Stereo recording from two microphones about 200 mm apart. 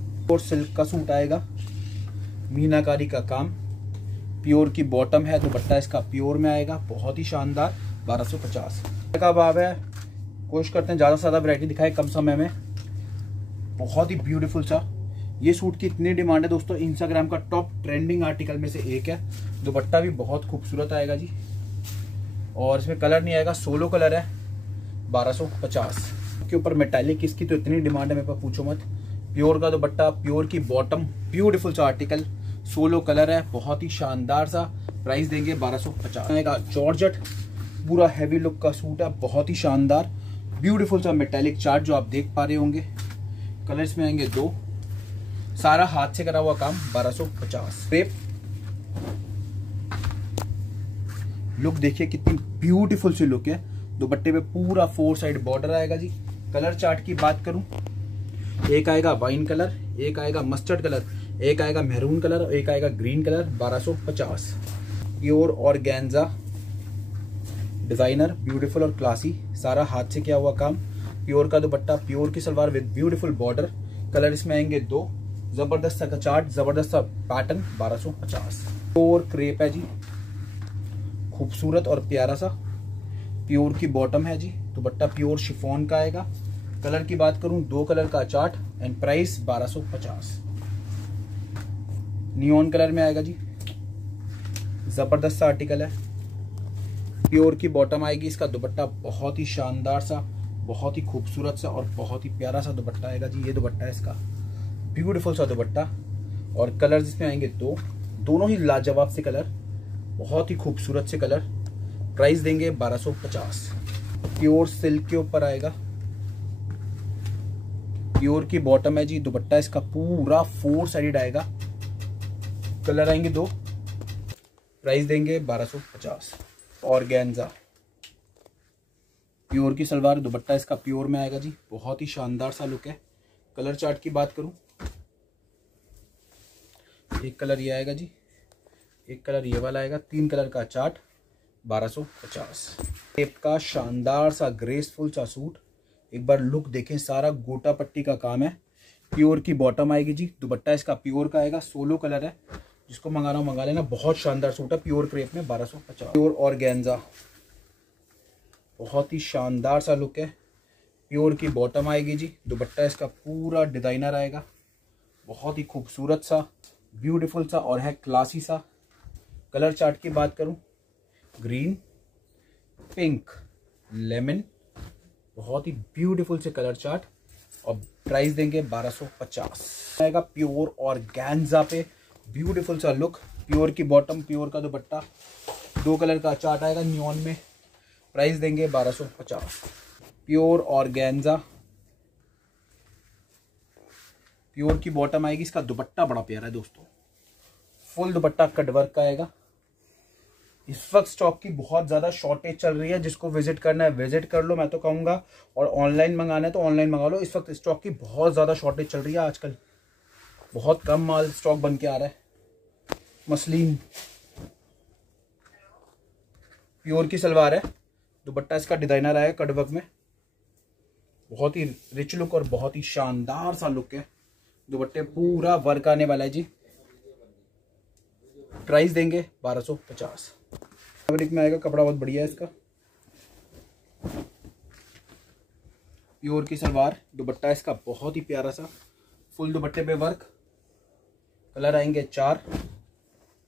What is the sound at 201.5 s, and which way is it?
Speech, 15° left (ahead or behind).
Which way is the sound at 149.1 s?
5° right (ahead or behind).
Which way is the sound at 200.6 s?
5° right (ahead or behind).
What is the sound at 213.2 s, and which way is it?
Speech, 5° right (ahead or behind).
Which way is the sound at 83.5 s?
5° left (ahead or behind).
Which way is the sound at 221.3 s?
Centre (ahead or behind).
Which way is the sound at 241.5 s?
Centre (ahead or behind).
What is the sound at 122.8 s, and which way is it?
Speech, 10° right (ahead or behind).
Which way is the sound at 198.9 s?
25° right (ahead or behind).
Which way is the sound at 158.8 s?
5° right (ahead or behind).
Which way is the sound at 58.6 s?
10° left (ahead or behind).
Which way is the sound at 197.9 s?
Centre (ahead or behind).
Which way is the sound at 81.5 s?
Centre (ahead or behind).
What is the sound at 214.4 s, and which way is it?
Train, centre (ahead or behind).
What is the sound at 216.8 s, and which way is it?
Speech, 10° right (ahead or behind).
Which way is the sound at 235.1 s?
25° right (ahead or behind).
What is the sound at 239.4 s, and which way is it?
Speech, 15° right (ahead or behind).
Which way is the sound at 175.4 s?
10° right (ahead or behind).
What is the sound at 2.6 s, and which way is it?
Speech, centre (ahead or behind).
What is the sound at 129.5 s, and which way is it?
Speech, 5° right (ahead or behind).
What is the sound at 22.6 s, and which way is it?
Speech, 5° left (ahead or behind).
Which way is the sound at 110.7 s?
5° left (ahead or behind).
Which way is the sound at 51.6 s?
Centre (ahead or behind).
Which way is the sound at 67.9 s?
5° right (ahead or behind).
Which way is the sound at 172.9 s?
5° right (ahead or behind).